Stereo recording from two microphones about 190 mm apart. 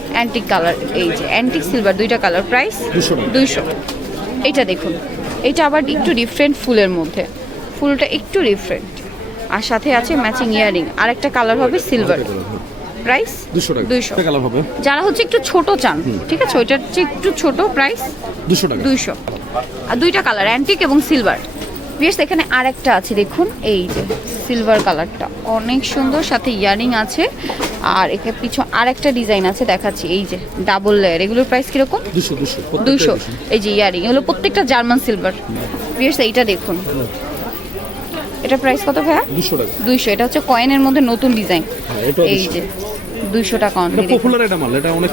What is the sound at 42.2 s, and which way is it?
Speech, 40° right (ahead or behind).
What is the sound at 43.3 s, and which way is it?
Speech, 5° right (ahead or behind).